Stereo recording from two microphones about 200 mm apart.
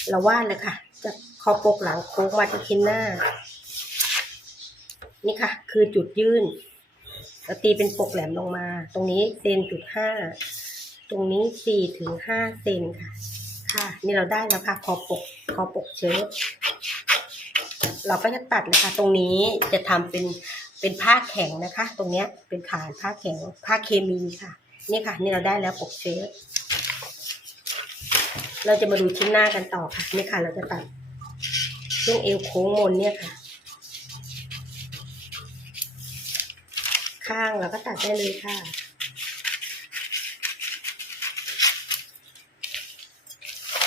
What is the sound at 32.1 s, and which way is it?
Speech, centre (ahead or behind).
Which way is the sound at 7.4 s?
5° left (ahead or behind).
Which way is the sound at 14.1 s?
5° left (ahead or behind).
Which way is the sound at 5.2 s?
5° left (ahead or behind).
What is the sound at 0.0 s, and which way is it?
Speech, centre (ahead or behind).